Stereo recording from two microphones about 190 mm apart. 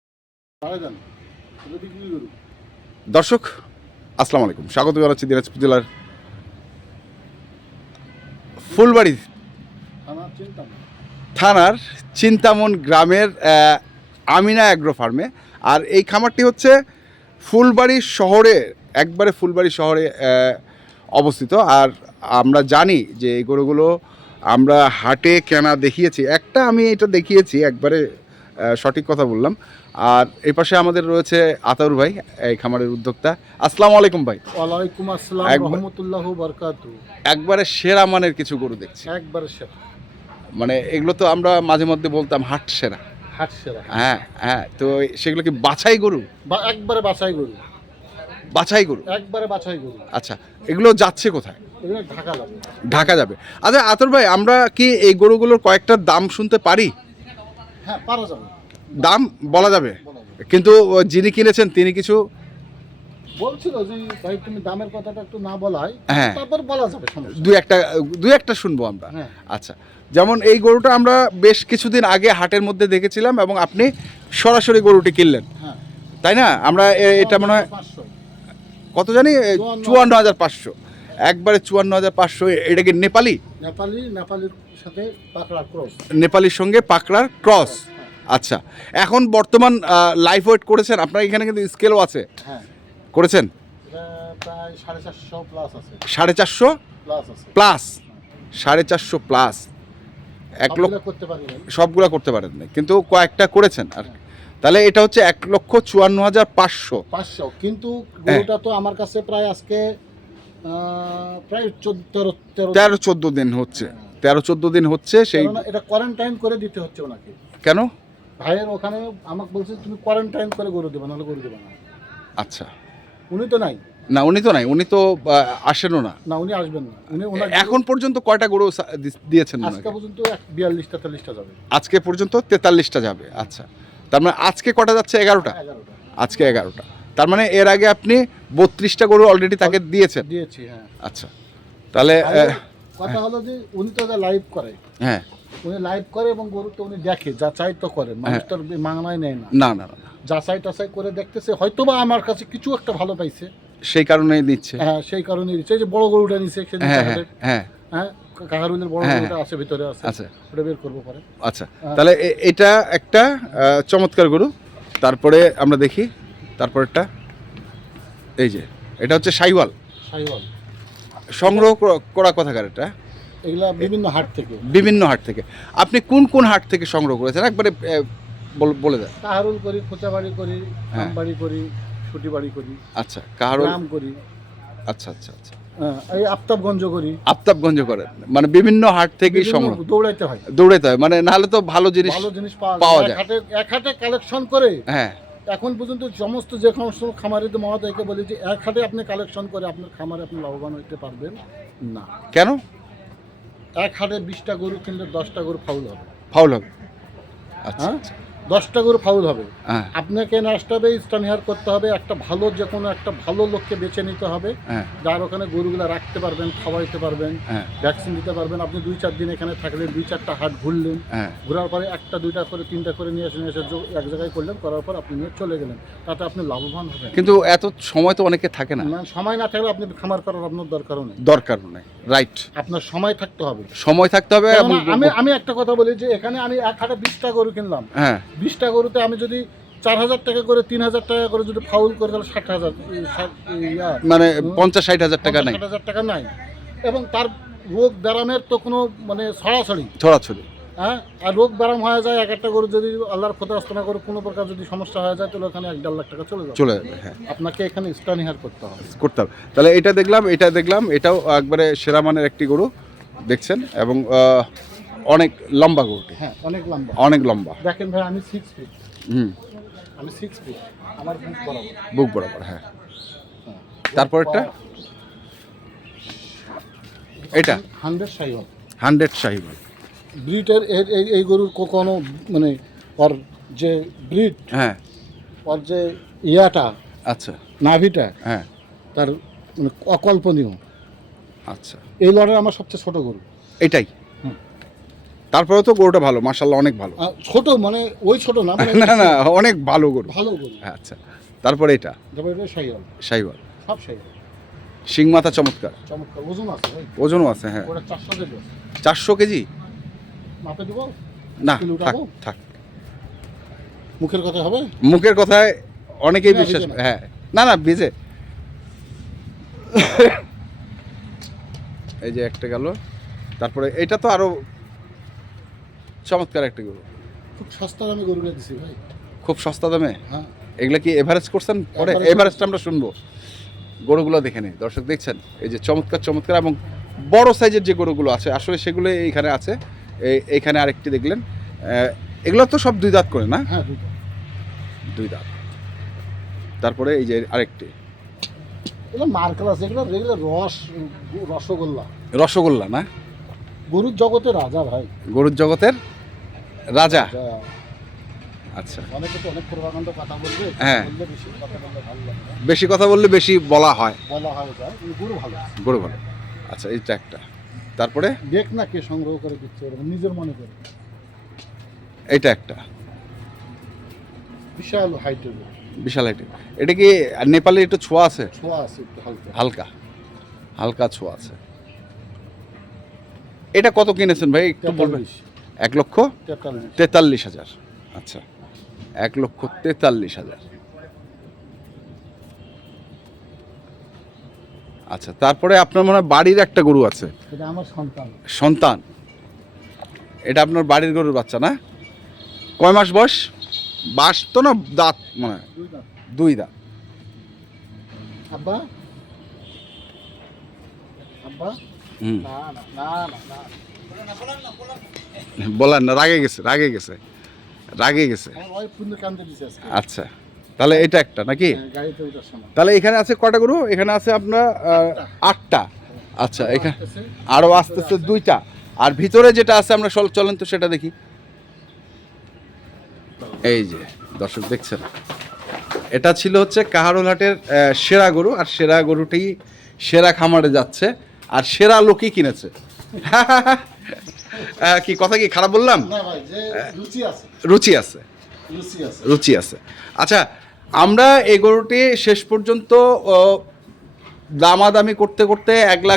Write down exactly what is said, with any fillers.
দর্শক আসসালামু আলাইকুম, স্বাগত জানাচ্ছি দিনাজপুর জেলার ফুলবাড়ি থানার চিন্তামন গ্রামের আমিনা অ্যাগ্রো ফার্মে। আর এই খামারটি হচ্ছে ফুলবাড়ি শহরে, একবারে ফুলবাড়ি শহরে অবস্থিত। আর আমরা জানি যে এই গরুগুলো আমরা হাটে কেনা দেখিয়েছি, একটা আমি এটা দেখিয়েছি, একবারে সঠিক কথা বললাম। আর এই পাশে আমাদের রয়েছে আতাউর ভাই, এই খামারের উদ্যোক্তা। আসসালামু আলাইকুম ভাই। ওয়ালাইকুম আসসালাম রাহমাতুল্লাহি ওয়া বারাকাতুহু। একবারে সেরা মানের কিছু গরু দেখছি, একবারে সেরা। মানে এগুলো তো আমরা মাঝে মধ্যে বলতাম হাট সেরা, হাট সেরা। হ্যাঁ হ্যাঁ, তো সেগুলো কি বাছাই গরু? একবারে বাছাই গরু, বাছাই গরু, একবারে বাছাই গরু। আচ্ছা, এগুলো যাচ্ছে কোথায়? এগুলো ঢাকা যাবে, ঢাকা যাবে। আচ্ছা আতাউর ভাই, আমরা কি এই গরুগুলোর কয়েকটা দাম শুনতে পারি? হ্যাঁ, পারা যাবে, দাম বলা যাবে, কিন্তু যিনি কিনেছেন তিনি কিছু বলছিল যে ভাই তুমি দামের কথাটা একটু না বলাই, তারপর বলা যাবে, দুই একটা দুই একটা শুনবো আমরা। আচ্ছা, যেমন এই গরুটা আমরা বেশ কিছুদিন আগে হাটের মধ্যে দেখেছিলাম এবং আপনি সরাসরি গরুটি কিনলেন, তাই না? আমরা এটা মনে হয় কত জানি, চুয়ান্ন হাজার পাঁচশো, একবারে চুয়ান্ন হাজার পাঁচশো। এটা কি নেপালি? নেপালি, নেপালির সাথে পাকড়ার ক্রস, নেপালির সঙ্গে পাকড়ার ক্রস। আচ্ছা, এখন বর্তমান লাইফ ওয়েট করেছেন আপনার এখানে, কিন্তু স্কেলও আছে, হ্যাঁ করেছেন, প্রায় সাড়ে চারশো প্লাস আছে, সাড়ে চারশো প্লাস আছে, প্লাস সাড়ে চারশো প্লাস। এক লক্ষ করতে পারেন, সবগুলো করতে পারেন না, কিন্তু কয়েকটা করেছেন। আর তাহলে এটা হচ্ছে এক লক্ষ চুয়ান্ন হাজার পাঁচশো পাঁচশো কিন্তু গরুটা তো আমার কাছে প্রায় আজকে প্রায় চোদ্দ তেরো চোদ্দ দিন হচ্ছে, তেরো চোদ্দ দিন হচ্ছে। সেই এটা কোয়ারেন্টাইন করে দিতে হচ্ছে ওনাকে। কেন? ভাইয়ের ওখানে আমাকে বলছে তুমি কোয়ারেন্টাইন করে গরু দেবে, নাহলে গরু দেবে না। আচ্ছা, উনি তো নাই না, উনি তো নাই, উনি তো আসেনও না, না উনি আসবেন না। উনি এখন পর্যন্ত কয়টা গরু দিয়েছেন? আজকে পর্যন্ত বিয়াল্লিশ তেতাল্লিশটা যাবে, আজকে পর্যন্ত তেতাল্লিশটা যাবে। আচ্ছা, তার মানে আজকে কটা যাচ্ছে? এগারোটা, আজকে এগারোটা। তার মানে এর আগে আপনি বত্রিশটা গরু অলরেডি তাকে দিয়েছেন? দিয়েছি, হ্যাঁ। আচ্ছা, তাহলে কথা হলো যে উনি তো লাইভ করে, হ্যাঁ উনি লাইভ করে এবং গরু তো উনি দেখে, যাচাই তো করে, মানুষটার মাংনাই নেয় না, না না না, যাচাই টাচাই করে দেখতেছে, হয়তো বা আমার কাছে কিছু একটা ভালো পাইছে, সেই কারণেই দিচ্ছে। হ্যাঁ, সেই কারণেই দিচ্ছে। যে বড় গরুটা নিচ্ছে, হ্যাঁ হ্যাঁ হ্যাঁ, কাহারুলের বড় গরুটা আছে ভিতরে আছে। আচ্ছা, ওটা বের করবো পরে। আচ্ছা, তাহলে এটা একটা চমৎকার গরু। তারপরে আমরা দেখি তারপরটা, এই যে এটা হচ্ছে শাহিওয়াল, শাহিওয়াল সংগ্রহ করা কথাকার। এটা এগুলা বিভিন্ন হাট থেকে, বিভিন্ন হাট থেকে। আপনি কোন কোন হাট থেকে সংগ্রহ করেছেন একবারে বলে দেন? কাহারুল করি, খোঁচাবাড়ি করি, আমবাড়ি করি, ছুটিবাড়ি করি। আচ্ছা, কাহারুল নাম করি। আচ্ছা আচ্ছা আচ্ছা, এই আফতাবগঞ্জ করি। আফতাবগঞ্জ করেন, মানে বিভিন্ন হাট থেকে সংগ্রহ, দৌড়াইতে হয়, দৌড়াইতে হয়, মানে নাহলে তো ভালো জিনিস ভালো জিনিস পাওয়া যায়। এক হাটে কালেকশন করে, হ্যাঁ এখন পর্যন্ত সমস্ত যে সমস্ত খামারিদের মহোদয়কে বলি যে এক হাটে আপনি কালেকশন করে আপনার খামারে আপনি লাভবান হতে পারবেন না। কেন? এক হাটে বিশটা গরু কিনলে দশটা গরু ফাউল হবে, ফাউল হবে। আচ্ছা, দশটা গরু ফাউল হবে। আপনাকে আসতে হবে, স্টানিহার করতে হবে, একটা ভালো যে কোনো একটা ভালো লোককে বেছে নিতে হবে, যার ওখানে গরুগুলো রাখতে পারবেন, খাওয়াইতে পারবেন, ভ্যাকসিন দিতে পারবেন। আপনি দুই চার দিন এখানে থাকলেন, দুই চারটা হাট ঘুরলেন, ঘোরার পরে একটা দুইটা করে তিনটা করে নিয়ে আসেন, এসে এক জায়গায় করলেন, করার পর আপনি নিয়ে চলে গেলেন, তাতে আপনি লাভবান হবেন। কিন্তু এত সময় তো অনেকে থাকে না, সময় না থাকলে আপনি খামার করার আপনার দরকারও নেই, দরকারও নেই। রাইট, আপনার সময় থাকতে হবে, সময় থাকতে হবে। আমি আমি একটা কথা বলি যে এখানে আমি এক হাটে বিশটা গরু কিনলাম, হ্যাঁ বিশটা গরুতে আমি যদি চার হাজার টাকা করে, তিন হাজার টাকা করে যদি ফাউল করে, তাহলে ষাট হাজার মানে পঞ্চাশ ষাট হাজার টাকা নাই হাজার টাকা নাই এবং তার রোগ ব্যারামের তো কোনো মানে ছড়াছড়ি ছড়াছড়ি হ্যাঁ আর রোগ ব্যারাম হয়ে যায় এক একটা গরু যদি আল্লাহর ক্ষতিগ্রস্ত না করে কোনো প্রকার যদি সমস্যা হয়ে যায় তাহলে ওখানে এক দেড় লাখ টাকা চলে যাবে চলে যাবে হ্যাঁ আপনাকে এখানে স্টানিহার করতে হবে করতে হবে তাহলে এটা দেখলাম এটা দেখলাম এটাও একবারে সেরা মানের একটি গরু দেখছেন এবং অনেক লম্বা গরুটি হ্যাঁ অনেক লম্বা অনেক লম্বা দেখেন ভাই আমি সিক্স ফিট হুম আমি সিক্স ফিট আমার বুক বরাবর বুক বরাবর হ্যাঁ তারপরটা এটা হান্ড্রেড শাহিওয়াল হান্ড্রেড শাহিওয়াল ব্রিডের এই এই গরুর কোনো মানে ওর যে ব্রিড হ্যাঁ ওর যে ইয়াটা আচ্ছা নাভিটা হ্যাঁ তার মানে অকল্পনীয় আচ্ছা এই লটের আমার সবচেয়ে ছোট গরু এটাই তারপরে তো গরুটা ভালো মাশাআল্লাহ অনেক ভালো ছোট মানে ওই ছোট না না না অনেক ভালো গরু ভালো গরু আচ্ছা তারপরে এটা তারপরে এটা শাহিওয়াল শাহিওয়াল সব শাহিওয়াল শিং মাথা চমৎকার চমৎকার ওজন আছে ভাই ওজনও আছে হ্যাঁ ওটা চারশো কেজি চারশো কেজি মাপে দেব না থাক থাক মুখের কথা হবে মুখের কথায় অনেকেই বিশ্বাস হ্যাঁ না না ভিজে এই যে একটা গেল তারপরে এটা তো আরো চমৎকার একটা গরু খুব সস্তা দামে গরু নিয়ে দিছি ভাই খুব সস্তা দামে হ্যাঁ এগুলা কি এভারেজ করছেন পরে এভারেজটা আমরা শুনবো গরুগুলো দেখে নিই দর্শক দেখছেন এই যে চমৎকার চমৎকার এবং বড় সাইজের যে গরুগুলো আছে আসলে সেগুলো এইখানে আছে এইখানে আরেকটি দেখলেন এগুলো তো সব দুই দাঁত করে না হ্যাঁ দুই দাঁত তারপরে এই যে আরেকটি এগুলো মার্কাল আছে এগুলো রেগুলার রস রসগোল্লা রসগোল্লা না গরুর জগতের রাজা ভাই গরুর জগতের রাজা আচ্ছা অনেকে তো অনেক প্রভাকাণ্ড কথা বলবে হ্যাঁ বেশি কথা বললে ভালো লাগে বেশি কথা বললে বেশি বলা হয় বলা হয় যায় গরু ভালো গরু ভালো আচ্ছা এইটা একটা তারপরে দেখ না কে সংগ্রহ করে দিচ্ছে নিজের মনে করে এইটা একটা বিশাল হাইটের বিশাল হাইটের এটা কি নেপালে একটু ছোঁয়া আছে ছোঁয়া আছে একটু হালকা হালকা হালকা ছোঁয়া আছে এটা কত কিনেছেন ভাই একটু বলবেন এক লক্ষ তেতাল্লিশ হাজার আচ্ছা এক লক্ষ তেতাল্লিশ হাজার আচ্ছা তারপরে আপনার মনে হয় বাড়ির একটা গরু আছে এটা আমার সন্তান সন্তান এটা আপনার বাড়ির গরুর বাচ্চা না কয় মাস বয়স বাস তো না দাঁত মনে হয় দুই দাঁত দুই দাঁত আব্বা আব্বা হুম না না না না বলেন না রাগে গেছে রাগে গেছে রাগে গেছে আচ্ছা তাহলে এটা একটা নাকি তাহলে এখানে আছে কয়টা গরু এখানে আছে আপনার আটটা আচ্ছা এখানে আরো আসতেছে দুইটা আর ভিতরে যেটা আছে আমরা চলেন তো সেটা দেখি এই যে দর্শক দেখছেন এটা ছিল হচ্ছে কাহারোলহাটের সেরা গরু আর সেরা গরুটি সেরা খামারে যাচ্ছে আর সেরা লোকই কিনেছে কি কথা কি খারাপ বললাম না ভাই যে রুচি আছে রুচি আছে রুচি আছে রুচি আছে আচ্ছা আমরা এই গরুটি শেষ পর্যন্ত দামাদামি করতে করতে এক লাখ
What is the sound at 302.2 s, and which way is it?
Speech, 45° right (ahead or behind).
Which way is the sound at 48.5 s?
Centre (ahead or behind).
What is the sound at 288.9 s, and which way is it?
Speech, 55° right (ahead or behind).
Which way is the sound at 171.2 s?
Centre (ahead or behind).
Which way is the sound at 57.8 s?
20° right (ahead or behind).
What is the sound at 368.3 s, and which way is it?
Speech, 65° left (ahead or behind).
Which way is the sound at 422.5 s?
10° left (ahead or behind).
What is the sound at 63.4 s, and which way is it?
A man's voice, 5° right (ahead or behind).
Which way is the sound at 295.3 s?
Centre (ahead or behind).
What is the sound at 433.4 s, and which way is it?
Speech, centre (ahead or behind).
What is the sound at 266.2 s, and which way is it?
Speech, 40° right (ahead or behind).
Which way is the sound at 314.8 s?
5° left (ahead or behind).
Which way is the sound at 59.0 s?
Centre (ahead or behind).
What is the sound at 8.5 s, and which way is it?
Speech, centre (ahead or behind).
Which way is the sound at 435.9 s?
Centre (ahead or behind).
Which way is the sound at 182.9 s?
Centre (ahead or behind).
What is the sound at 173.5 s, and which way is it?
Speech, 40° right (ahead or behind).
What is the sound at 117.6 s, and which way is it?
A man's voice, centre (ahead or behind).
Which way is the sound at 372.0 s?
Centre (ahead or behind).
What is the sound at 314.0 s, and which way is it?
A man's voice, 40° right (ahead or behind).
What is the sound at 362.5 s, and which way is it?
Speech, centre (ahead or behind).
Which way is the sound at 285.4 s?
20° right (ahead or behind).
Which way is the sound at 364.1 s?
15° left (ahead or behind).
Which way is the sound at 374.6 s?
45° right (ahead or behind).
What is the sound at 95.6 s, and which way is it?
Speech, 15° right (ahead or behind).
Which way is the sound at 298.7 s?
5° left (ahead or behind).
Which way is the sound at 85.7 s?
30° right (ahead or behind).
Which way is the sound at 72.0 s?
5° left (ahead or behind).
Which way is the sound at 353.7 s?
35° right (ahead or behind).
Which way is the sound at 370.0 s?
40° left (ahead or behind).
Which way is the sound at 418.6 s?
25° right (ahead or behind).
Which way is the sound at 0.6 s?
15° right (ahead or behind).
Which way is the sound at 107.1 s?
25° right (ahead or behind).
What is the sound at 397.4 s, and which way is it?
Speech, 25° right (ahead or behind).